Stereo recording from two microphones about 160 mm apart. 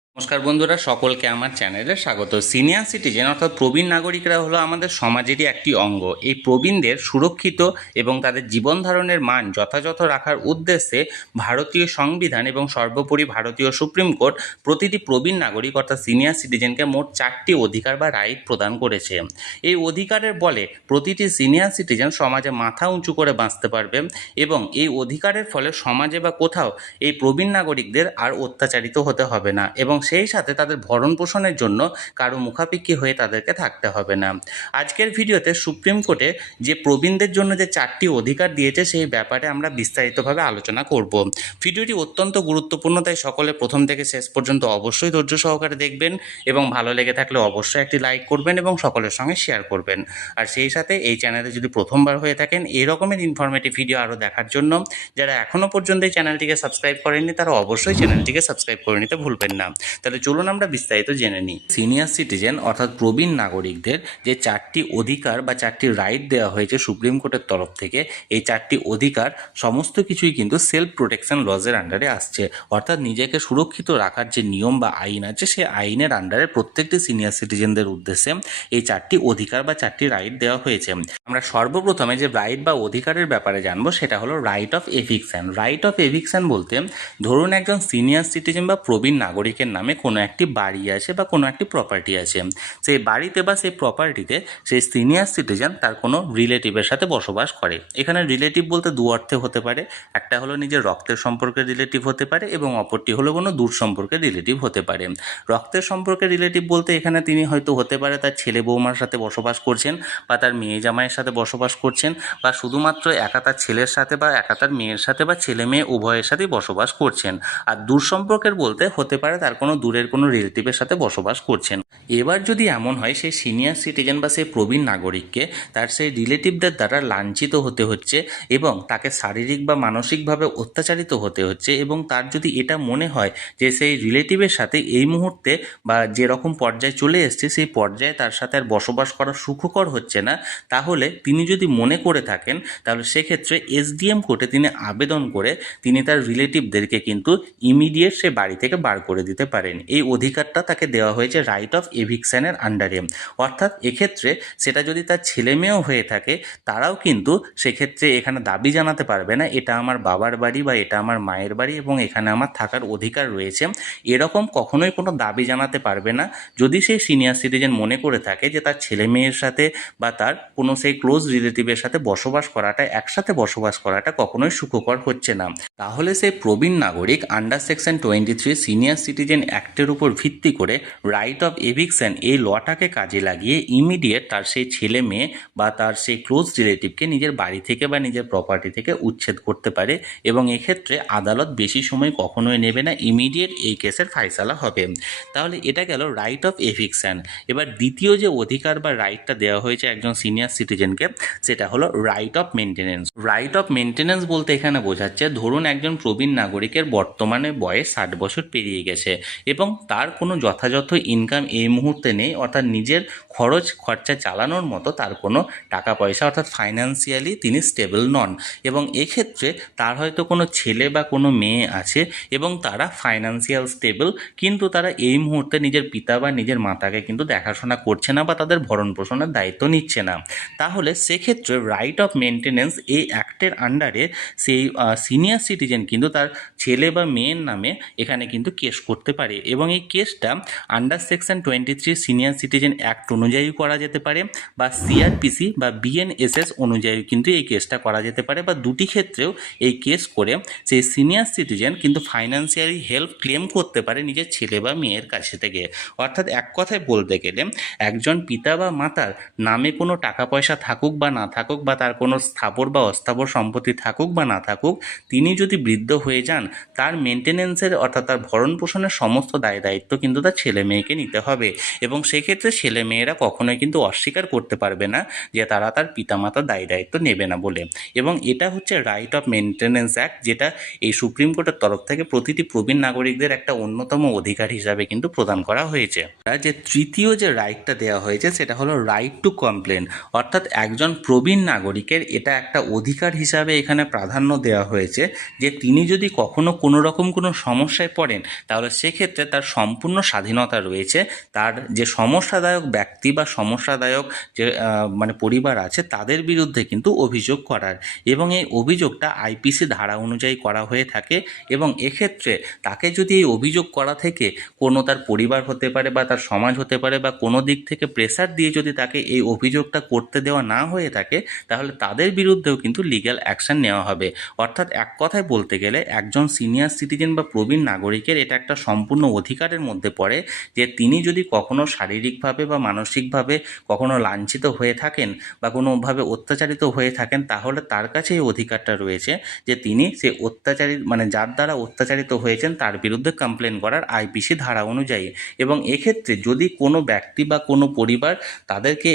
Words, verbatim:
নমস্কার বন্ধুরা, সকলকে আমার চ্যানেলে স্বাগত। সিনিয়র সিটিজেন অর্থাৎ প্রবীণ নাগরিকরা হলো আমাদের সমাজেরই একটি অঙ্গ। এই প্রবীণদের সুরক্ষিত এবং তাদের জীবন ধারণের মান যথাযথ রাখার উদ্দেশ্যে ভারতীয় সংবিধান এবং সর্বোপরি ভারতীয় সুপ্রিম কোর্ট প্রতিটি প্রবীণ নাগরিক অর্থাৎ সিনিয়র সিটিজেনকে মোট চারটি অধিকার বা রাইট প্রদান করেছে। এই অধিকারের বলে প্রতিটি সিনিয়র সিটিজেন সমাজে মাথা উঁচু করে বাঁচতে পারবে এবং এই অধিকারের ফলে সমাজে বা কোথাও এই প্রবীণ নাগরিকদের আর অত্যাচারিত হতে হবে না এবং সেই সাথে তাদের ভরণ পোষণের জন্য কারো মুখাপেক্ষী হয়ে তাদেরকে থাকতে হবে না। আজকের ভিডিওতে সুপ্রিম কোর্টে যে প্রবীণদের জন্য যে চারটি অধিকার দিয়েছে সেই ব্যাপারে আমরা বিস্তারিতভাবে আলোচনা করব। ভিডিওটি অত্যন্ত গুরুত্বপূর্ণ, তাই সকলে প্রথম থেকে শেষ পর্যন্ত অবশ্যই ধৈর্য সহকারে দেখবেন এবং ভালো লেগে থাকলে অবশ্যই একটি লাইক করবেন এবং সকলের সঙ্গে শেয়ার করবেন। আর সেই সাথে এই চ্যানেলে যদি প্রথমবার হয়ে থাকেন এই রকমের ইনফরমেটিভ ভিডিও আরও দেখার জন্য যারা এখনও পর্যন্ত এই চ্যানেলটিকে সাবস্ক্রাইব করেননি তারা অবশ্যই চ্যানেলটিকে সাবস্ক্রাইব করে নিতে ভুলবেন না। তাহলে চলুন আমরা বিস্তারিত জেনে নিই। সিনিয়র সিটিজেন অর্থাৎ প্রবীণ নাগরিকদের যে চারটি অধিকার বা চারটি রাইট দেওয়া হয়েছে সুপ্রিম কোর্টের তরফ থেকে, এই চারটি অধিকার সমস্ত কিছুই কিন্তু সেলফ প্রোটেকশন লজের আন্ডারে আসছে। অর্থাৎ নিজেকে সুরক্ষিত রাখার যে নিয়ম বা আইন আছে সেই আইনের আন্ডারে প্রত্যেকটি সিনিয়র সিটিজেনদের উদ্দেশ্যে এই চারটি অধিকার বা চারটি রাইট দেওয়া হয়েছে। আমরা সর্বপ্রথমে যে রাইট বা অধিকারের ব্যাপারে জানবো সেটা হলো right of eviction. Right of eviction বলতে ধরুন একজন সিনিয়র সিটিজেন বা প্রবীণ নাগরিকের নামে কোনো একটি বাড়ি আছে বা কোনো একটি প্রপার্টি আছে, সেই বাড়িতে বা সেই প্রপার্টিতে সেই সিনিয়র সিটিজেন তার কোনো রিলেটিভের সাথে বসবাস করে। এখানে রিলেটিভ বলতে দু অর্থে হতে পারে, একটা হলো নিজের রক্তের সম্পর্কের রিলেটিভ হতে পারে এবং অপরটি হলো কোনো দূর সম্পর্কের রিলেটিভ হতে পারে। রক্তের সম্পর্কের রিলেটিভ বলতে এখানে তিনি হয়তো হতে পারে তার ছেলে বৌমার সাথে বসবাস করছেন বা তার মেয়ে জামাইয়ের সাথে বসবাস করছেন বা শুধুমাত্র একা তার ছেলের সাথে বা একা তার মেয়ের সাথে বা ছেলে মেয়ে উভয়ের সাথেই বসবাস করছেন। আর দূর সম্পর্কের বলতে হতে পারে তার কোনো দূরের কোনো রিলেটিভের সাথে বসবাস করছেন। এবার যদি এমন হয় সেই সিনিয়র সিটিজেন বা সেই প্রবীণ নাগরিককে তার সেই রিলেটিভদের দ্বারা লাঞ্ছিত হতে হচ্ছে এবং তাকে শারীরিক বা মানসিকভাবে অত্যাচারিত হতে হচ্ছে এবং তার যদি এটা মনে হয় যে সেই রিলেটিভের সাথে এই মুহূর্তে বা যেরকম পর্যায়ে চলে এসছে সেই পর্যায়ে তার সাথে আর বসবাস করা সুখকর হচ্ছে না, তাহলে তিনি যদি মনে করে থাকেন তাহলে সেক্ষেত্রে এসডিএম কোর্টে তিনি আবেদন করে তিনি তার রিলেটিভদেরকে কিন্তু ইমিডিয়েট সে বাড়ি থেকে বার করে দিতে পারেন। এই অধিকারটা তাকে দেওয়া হয়েছে রাইট অফ এভিকশনের আন্ডারে। অর্থাৎ এক্ষেত্রে সেটা যদি তার ছেলে মেয়েও হয়ে থাকে তারাও কিন্তু সেক্ষেত্রে এখানে দাবি জানাতে পারবে না এটা আমার বাবার বাড়ি বা এটা আমার মায়ের বাড়ি এবং এখানে আমার থাকার অধিকার রয়েছে, এরকম কখনোই কোনো দাবি জানাতে পারবে না যদি সেই সিনিয়র সিটিজেন মনে করে থাকে যে তার ছেলে মেয়ের সাথে বা তার কোনো সেই ক্লোজ রিলেটিভের সাথে বসবাস করাটা একসাথে বসবাস করাটা কখনোই সুখকর হচ্ছে না। তাহলে সেই প্রবীণ নাগরিক under section twenty three senior citizen অ্যাক্টের উপর ভিত্তি করে রাইট অফ এভিকশন এই লটাকে কাজে লাগিয়ে ইমিডিয়েট তার সেই ছেলে মেয়ে বা তার সেই ক্লোজ রিলেটিভকে নিজের বাড়ি থেকে বা নিজের প্রপার্টি থেকে উচ্ছেদ করতে পারে এবং এক্ষেত্রে আদালত বেশি সময় কখনোই নেবে না, ইমিডিয়েট এই কেসের ফায়সালা হবে। তাহলে এটা গেল রাইট অফ এভিকশন। এবার দ্বিতীয় যে অধিকার বা রাইটটা দেওয়া হয়েছে একজন সিনিয়র সিটিজেনকে সেটা হলো right of maintenance. Right of maintenance বলতে এখানে বোঝাচ্ছে ধরুন একজন প্রবীণ নাগরিকের বর্তমানে বয়স ষাট বছর পেরিয়ে গেছে এবং তার কোনো যথাযথ ইনকাম এই মুহূর্তে নেই, অর্থাৎ নিজের খরচ খরচা চালানোর মতো তার কোনো টাকা পয়সা অর্থাৎ ফাইন্যান্সিয়ালি তিনি স্টেবল নন এবং এক্ষেত্রে তার হয়তো কোনো ছেলে বা কোনো মেয়ে আছে এবং তারা ফাইন্যান্সিয়াল স্টেবল, কিন্তু তারা এই মুহূর্তে নিজের পিতা বা নিজের মাতাকে কিন্তু দেখাশোনা করছে না বা তাদের ভরণ পোষণের দায়িত্ব নিচ্ছে না। তাহলে সেক্ষেত্রে রাইট অফ মেনটেনেন্স এই অ্যাক্টের আন্ডারে সেই সিনিয়র সিটিজেন কিন্তু তার ছেলে বা মেয়ের নামে এখানে কিন্তু কেস করতে পারে এবং এই কেসটা under section twenty three senior citizen act অনুযায়ী করা যেতে পারে বা সিআরপিসি বা বিএনএসএস অনুযায়ী কিন্তু এই কেসটা করা যেতে পারে বা দুটি ক্ষেত্রেও এই কেস করে সেই সিনিয়র সিটিজেন কিন্তু ফাইন্যান্সিয়ালি হেল্প ক্লেম করতে পারে নিজের ছেলে বা মেয়ের কাছে থেকে। অর্থাৎ এক কথায় বলতে গেলে একজন পিতা বা মাতার নামে কোনো টাকা পয়সা থাকুক বা না থাকুক বা তার কোনো স্থাবর বা অস্থাবর সম্পত্তি থাকুক বা না থাকুক, তিনি যদি বৃদ্ধ হয়ে যান তার মেনটেনেন্সের অর্থাৎ তার ভরণ পোষণের সমস্ত দায় দায়িত্ব কিন্তু তার ছেলে মেয়েকে নিতে হবে এবং সেক্ষেত্রে ছেলে মেয়েরা কখনোই কিন্তু অস্বীকার করতে পারবে না যে তারা তার পিতামাতার দায় দায়িত্ব নেবে না বলে। এবং এটা হচ্ছে রাইট অফ মেনটেনেন্স অ্যাক্ট, যেটা এই সুপ্রিম কোর্টের তরফ থেকে প্রতিটি প্রবীণ নাগরিকদের একটা অন্যতম অধিকার হিসাবে কিন্তু প্রদান করা হয়েছে। যে তৃতীয় যে রাইটটা দেওয়া হয়েছে সেটা হলো রাইট টু কমপ্লেন, অর্থাৎ একজন প্রবীণ নাগরিকের এটা একটা অধিকার হিসাবে এখানে প্রাধান্য দেওয়া হয়েছে যে তিনি যদি কখনো কোনো রকম কোনো সমস্যায় পড়েন তাহলে সেক্ষেত্রে তার সম্পূর্ণ স্বাধীনতা রয়েছে তার যে সমস্যাদায়ক ব্যক্তি বা সমস্যাদায়ক যে মানে পরিবার আছে তাদের বিরুদ্ধে কিন্তু অভিযোগ করার এবং এই অভিযোগটা আইপিসি ধারা অনুযায়ী করা হয়ে থাকে এবং এক্ষেত্রে তাকে যদি এই অভিযোগ করা থেকে কোনো তার পরিবার হতে পারে বা তার সমাজ হতে পারে বা কোনো দিক থেকে প্রেসার দিয়ে যদি তাকে এই অভিযোগটা করতে দেওয়া না হয়ে থাকে তাহলে তাদের বিরুদ্ধেও কিন্তু লিগ্যাল অ্যাকশন নেওয়া হবে। অর্থাৎ এক কথায় বলতে গেলে একজন সিনিয়র সিটিজেন বা প্রবীণ নাগরিকের এটা একটা সম্পূর্ণ অধিকারের মধ্যে পড়ে যে তিনি যদি কখনো শারীরিকভাবে বা মানসিকভাবে কখনো লাঞ্ছিত হয়ে থাকেন বা কোনোভাবে অত্যাচারিত হয়ে থাকেন তাহলে তার কাছে এই অধিকারটা রয়েছে যে তিনি সে অত্যাচারী মানে যার দ্বারা অত্যাচারিত হয়েছেন তার বিরুদ্ধে কমপ্লেন করার আইপিসি ধারা অনুযায়ী এবং এক্ষেত্রে যদি কোনো ব্যক্তি বা কোনো পরিবার তাদেরকে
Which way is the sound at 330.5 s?
15° right (ahead or behind).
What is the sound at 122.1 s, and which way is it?
Speech, 25° right (ahead or behind).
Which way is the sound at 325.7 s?
30° right (ahead or behind).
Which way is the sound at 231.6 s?
15° right (ahead or behind).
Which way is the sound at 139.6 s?
25° right (ahead or behind).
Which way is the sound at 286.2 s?
30° right (ahead or behind).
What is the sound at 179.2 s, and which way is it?
Speech, 10° right (ahead or behind).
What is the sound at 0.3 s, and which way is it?
Speech, 25° right (ahead or behind).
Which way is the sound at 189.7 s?
15° right (ahead or behind).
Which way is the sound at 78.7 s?
30° right (ahead or behind).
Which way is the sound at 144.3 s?
20° right (ahead or behind).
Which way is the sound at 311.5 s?
15° right (ahead or behind).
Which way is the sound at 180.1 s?
30° right (ahead or behind).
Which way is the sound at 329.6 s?
25° right (ahead or behind).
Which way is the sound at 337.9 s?
30° right (ahead or behind).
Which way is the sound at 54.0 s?
25° right (ahead or behind).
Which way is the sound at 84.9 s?
30° right (ahead or behind).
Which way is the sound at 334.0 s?
20° right (ahead or behind).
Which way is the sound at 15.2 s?
30° right (ahead or behind).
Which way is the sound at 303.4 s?
5° right (ahead or behind).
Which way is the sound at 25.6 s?
45° right (ahead or behind).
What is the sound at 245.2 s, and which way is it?
Speech, 35° right (ahead or behind).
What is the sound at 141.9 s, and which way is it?
Speech, 20° right (ahead or behind).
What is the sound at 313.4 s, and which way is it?
Speech, 30° right (ahead or behind).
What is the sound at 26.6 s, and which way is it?
Speech, 20° right (ahead or behind).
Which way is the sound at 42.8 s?
20° right (ahead or behind).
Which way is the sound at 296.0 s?
10° right (ahead or behind).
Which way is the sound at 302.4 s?
15° right (ahead or behind).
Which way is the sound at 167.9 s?
20° right (ahead or behind).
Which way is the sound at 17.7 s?
30° right (ahead or behind).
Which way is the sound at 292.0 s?
25° right (ahead or behind).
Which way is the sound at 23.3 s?
30° right (ahead or behind).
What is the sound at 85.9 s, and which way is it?
Speech, 20° right (ahead or behind).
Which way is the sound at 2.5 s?
20° right (ahead or behind).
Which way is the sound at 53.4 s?
5° right (ahead or behind).